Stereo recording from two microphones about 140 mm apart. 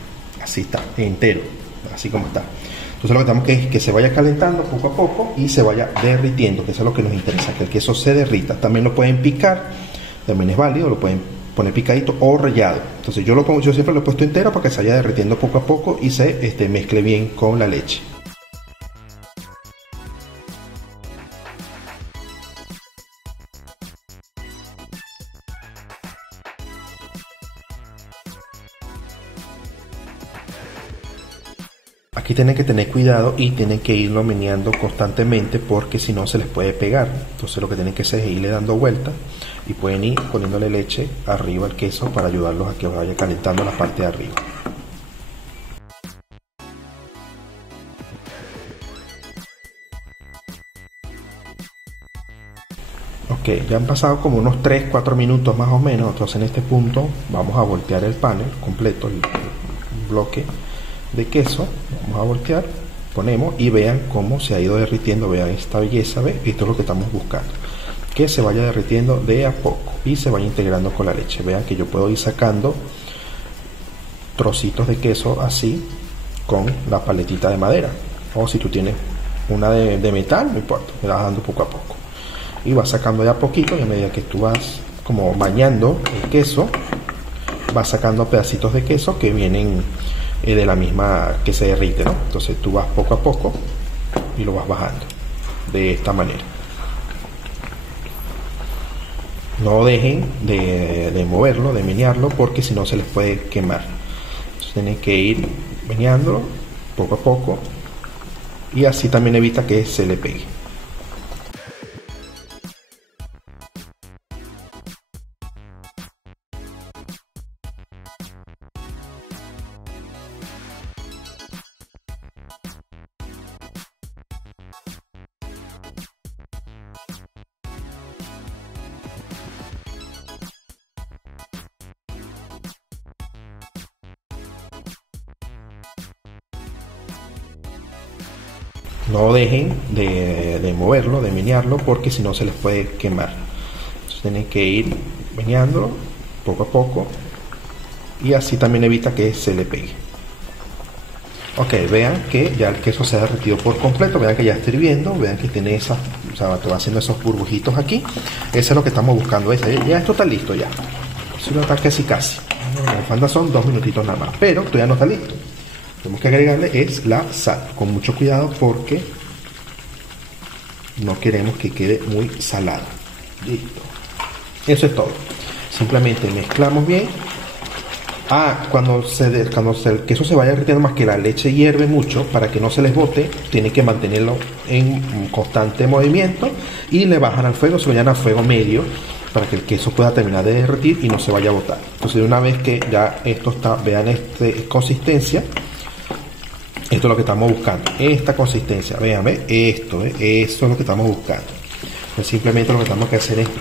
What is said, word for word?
Así está, entero, así como está. Entonces lo que tenemos que es que se vaya calentando poco a poco y se vaya derritiendo, que eso es lo que nos interesa, que el queso se derrita. También lo pueden picar, también es válido, lo pueden poner picadito o rallado. Entonces yo lo pongo, yo siempre lo he puesto entero para que se vaya derritiendo poco a poco y se este, mezcle bien con la leche. Aquí tienen que tener cuidado y tienen que irlo meneando constantemente porque si no se les puede pegar. Entonces lo que tienen que hacer es irle dando vueltas y pueden ir poniéndole leche arriba al queso para ayudarlos a que vaya calentando la parte de arriba. Ok, ya han pasado como unos tres a cuatro minutos más o menos. Entonces en este punto vamos a voltear el panel completo, el bloque de queso. Vamos a voltear, ponemos y vean cómo se ha ido derritiendo. Vean esta belleza, ¿ves? Esto es lo que estamos buscando, que se vaya derritiendo de a poco y se vaya integrando con la leche. Vean que yo puedo ir sacando trocitos de queso así con la paletita de madera, o si tú tienes una de, de metal, no importa, me vas dando poco a poco y vas sacando de a poquito, y a medida que tú vas como bañando el queso, vas sacando pedacitos de queso que vienen eh, de la misma, que se derrite, ¿no? Entonces tú vas poco a poco y lo vas bajando de esta manera. No dejen de, de moverlo, de menearlo, porque si no se les puede quemar. Entonces tienen que ir meneándolo poco a poco y así también evita que se le pegue. No dejen de, de moverlo, de menearlo, porque si no se les puede quemar. Entonces tienen que ir meneándolo poco a poco y así también evita que se le pegue. Ok, vean que ya el queso se ha derretido por completo. Vean que ya está hirviendo. Vean que tiene esas, o sea, te va haciendo esos burbujitos aquí. Eso es lo que estamos buscando. Ya esto está listo ya. Si lo está casi casi. Me falta son dos minutitos nada más, pero todavía no está listo. Tenemos que agregarle es la sal, con mucho cuidado porque no queremos que quede muy salado. Listo. Eso es todo. Simplemente mezclamos bien. Ah, cuando, se de, cuando se, el queso se vaya derritiendo más, que la leche hierve mucho, para que no se les bote, tienen que mantenerlo en constante movimiento y le bajan al fuego, se lo llevan a fuego medio, para que el queso pueda terminar de derretir y no se vaya a botar. Entonces una vez que ya esto está, vean esta consistencia. Esto es lo que estamos buscando, esta consistencia, véanme, esto, ¿eh? Eso es lo que estamos buscando. Pues simplemente lo que tenemos que hacer es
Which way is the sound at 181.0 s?
50° right (ahead or behind).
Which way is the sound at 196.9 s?
45° right (ahead or behind).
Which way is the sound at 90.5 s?
40° right (ahead or behind).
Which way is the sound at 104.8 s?
45° right (ahead or behind).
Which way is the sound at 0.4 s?
85° right.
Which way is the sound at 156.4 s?
40° right (ahead or behind).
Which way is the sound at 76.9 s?
45° right (ahead or behind).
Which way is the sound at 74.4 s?
40° right (ahead or behind).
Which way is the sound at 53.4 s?
40° right (ahead or behind).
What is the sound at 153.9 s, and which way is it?
Speech, 40° right (ahead or behind).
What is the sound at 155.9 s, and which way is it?
Speech, 30° right (ahead or behind).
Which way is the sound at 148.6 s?
45° right (ahead or behind).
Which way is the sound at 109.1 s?
45° right (ahead or behind).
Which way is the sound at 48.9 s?
Centre (ahead or behind).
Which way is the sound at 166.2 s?
65° right (ahead or behind).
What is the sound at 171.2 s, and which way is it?
Speech, 75° right (ahead or behind).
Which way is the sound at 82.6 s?
40° right (ahead or behind).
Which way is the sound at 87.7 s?
45° right (ahead or behind).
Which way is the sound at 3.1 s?
65° right (ahead or behind).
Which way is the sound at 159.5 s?
40° right (ahead or behind).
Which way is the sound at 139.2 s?
45° right (ahead or behind).